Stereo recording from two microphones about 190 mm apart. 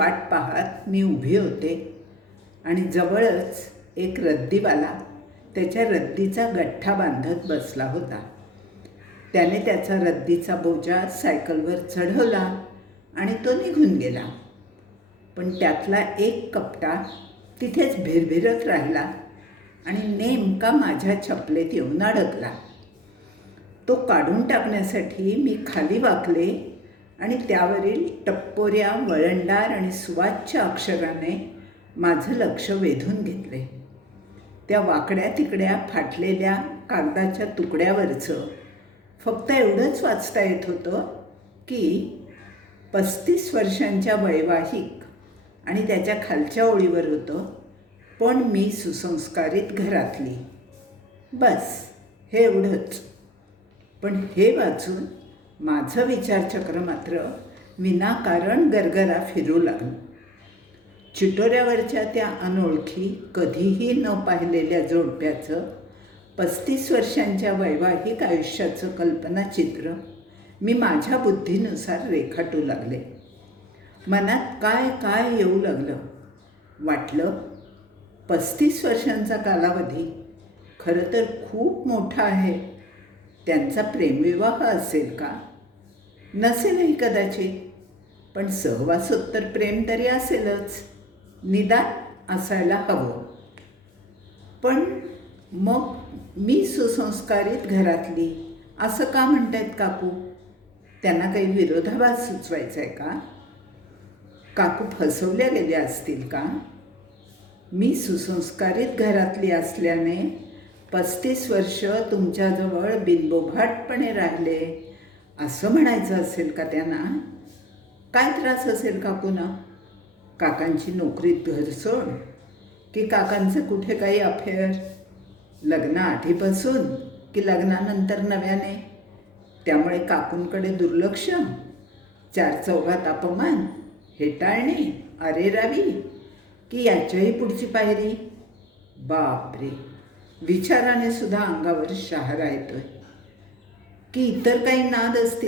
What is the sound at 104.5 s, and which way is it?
A man's voice, 60° right (ahead or behind).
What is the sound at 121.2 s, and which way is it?
A man's voice, 60° right (ahead or behind).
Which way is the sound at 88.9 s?
55° right (ahead or behind).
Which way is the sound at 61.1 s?
55° right (ahead or behind).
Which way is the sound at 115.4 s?
60° right (ahead or behind).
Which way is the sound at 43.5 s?
55° right (ahead or behind).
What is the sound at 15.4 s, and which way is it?
Speech, 55° right (ahead or behind).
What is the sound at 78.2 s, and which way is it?
A woman's voice, 55° right (ahead or behind).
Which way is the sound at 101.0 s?
60° right (ahead or behind).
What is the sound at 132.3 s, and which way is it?
Speech, 60° right (ahead or behind).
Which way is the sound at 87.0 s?
60° right (ahead or behind).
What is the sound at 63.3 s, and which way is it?
A woman's voice, 55° right (ahead or behind).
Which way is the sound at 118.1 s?
60° right (ahead or behind).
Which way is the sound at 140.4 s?
60° right (ahead or behind).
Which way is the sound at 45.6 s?
55° right (ahead or behind).